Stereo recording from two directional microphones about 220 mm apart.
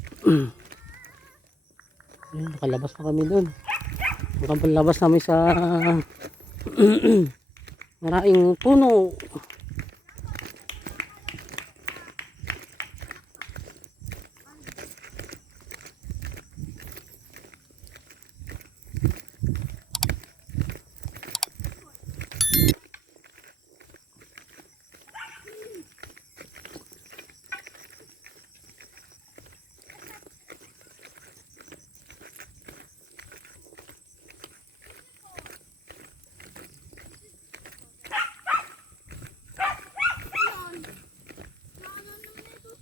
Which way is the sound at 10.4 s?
45° right (ahead or behind).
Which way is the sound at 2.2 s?
Centre (ahead or behind).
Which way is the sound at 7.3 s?
50° right (ahead or behind).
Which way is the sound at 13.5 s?
45° right (ahead or behind).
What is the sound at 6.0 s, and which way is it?
Dog, 50° right (ahead or behind).